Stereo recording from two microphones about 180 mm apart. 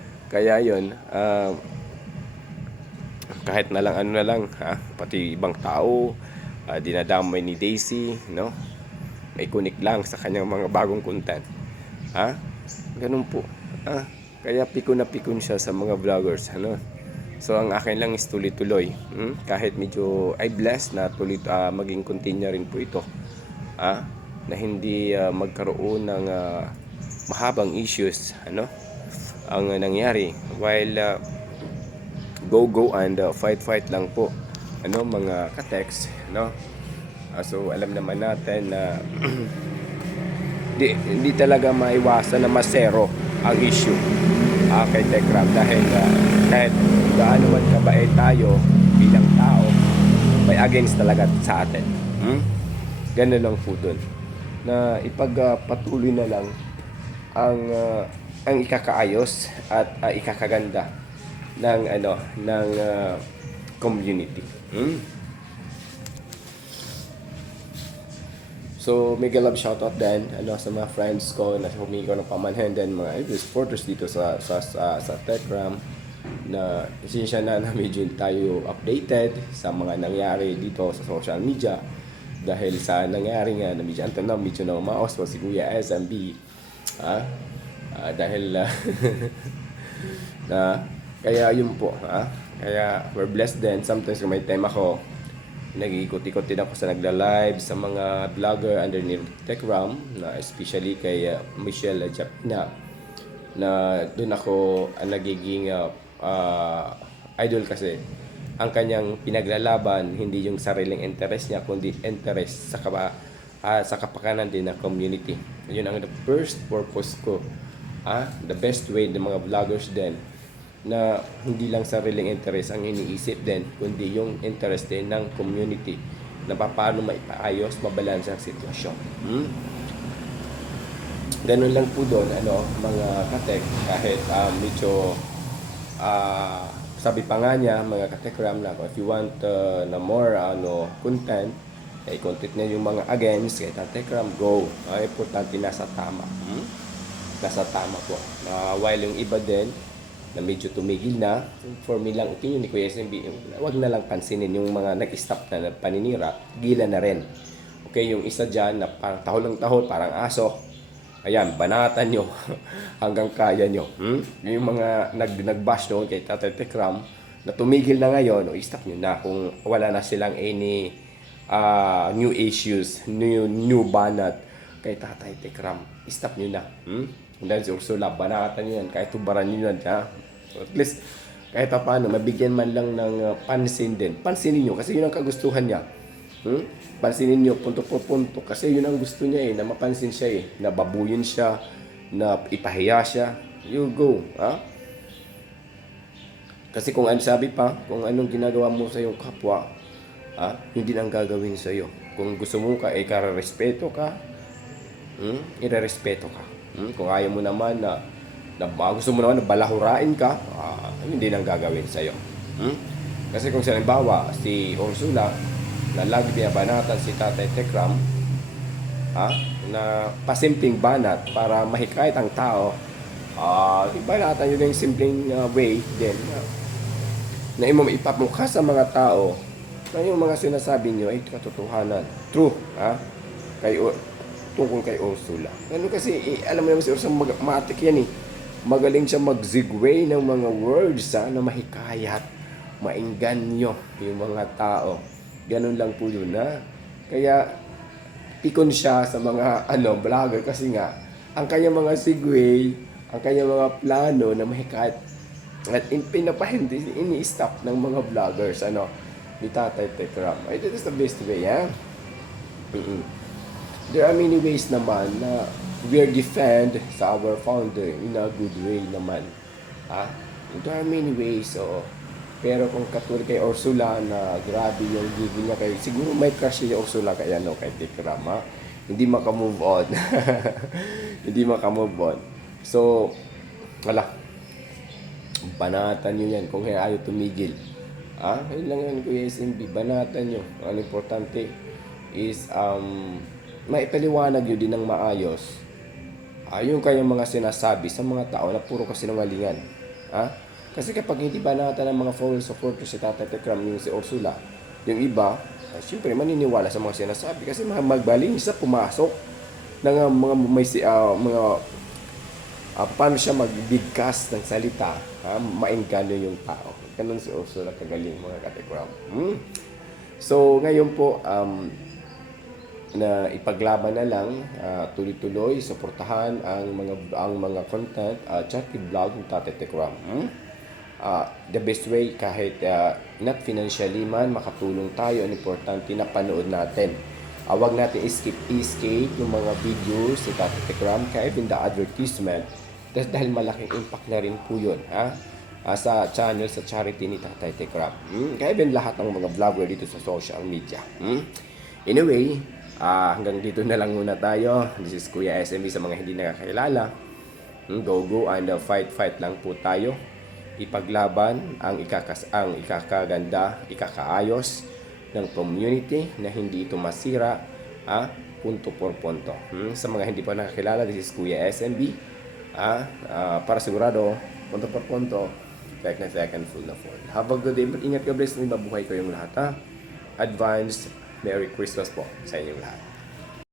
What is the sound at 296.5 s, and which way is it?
A man's voice, 25° right (ahead or behind).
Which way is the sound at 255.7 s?
15° right (ahead or behind).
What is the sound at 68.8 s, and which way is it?
Speech, 25° right (ahead or behind).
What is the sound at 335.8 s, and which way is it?
Speech, 20° right (ahead or behind).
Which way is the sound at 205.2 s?
20° right (ahead or behind).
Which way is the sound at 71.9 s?
25° right (ahead or behind).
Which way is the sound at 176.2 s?
20° right (ahead or behind).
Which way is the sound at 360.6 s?
20° right (ahead or behind).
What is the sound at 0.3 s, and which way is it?
Speech, 10° right (ahead or behind).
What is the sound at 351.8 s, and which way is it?
Speech, 15° right (ahead or behind).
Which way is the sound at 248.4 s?
20° right (ahead or behind).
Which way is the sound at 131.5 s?
30° right (ahead or behind).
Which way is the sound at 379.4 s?
20° right (ahead or behind).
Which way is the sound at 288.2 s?
25° right (ahead or behind).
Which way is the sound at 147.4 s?
20° right (ahead or behind).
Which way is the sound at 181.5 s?
20° right (ahead or behind).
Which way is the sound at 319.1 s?
25° right (ahead or behind).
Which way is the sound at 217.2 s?
20° right (ahead or behind).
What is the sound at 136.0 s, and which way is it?
Speech, 20° right (ahead or behind).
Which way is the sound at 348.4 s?
25° right (ahead or behind).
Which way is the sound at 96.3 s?
15° right (ahead or behind).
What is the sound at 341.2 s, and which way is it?
Speech, 20° right (ahead or behind).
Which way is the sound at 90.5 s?
25° right (ahead or behind).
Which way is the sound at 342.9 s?
25° right (ahead or behind).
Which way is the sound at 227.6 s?
20° right (ahead or behind).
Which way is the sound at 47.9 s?
20° right (ahead or behind).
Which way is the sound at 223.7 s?
20° right (ahead or behind).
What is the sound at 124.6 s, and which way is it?
Speech, 20° right (ahead or behind).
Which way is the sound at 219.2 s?
20° right (ahead or behind).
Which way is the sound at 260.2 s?
25° right (ahead or behind).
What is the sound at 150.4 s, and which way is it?
Speech, 25° right (ahead or behind).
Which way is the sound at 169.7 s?
15° right (ahead or behind).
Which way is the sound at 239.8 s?
15° right (ahead or behind).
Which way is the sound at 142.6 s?
20° right (ahead or behind).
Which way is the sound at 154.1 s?
20° right (ahead or behind).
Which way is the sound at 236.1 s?
15° right (ahead or behind).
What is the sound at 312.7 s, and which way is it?
Speech, 15° right (ahead or behind).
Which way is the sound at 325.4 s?
25° right (ahead or behind).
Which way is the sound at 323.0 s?
20° right (ahead or behind).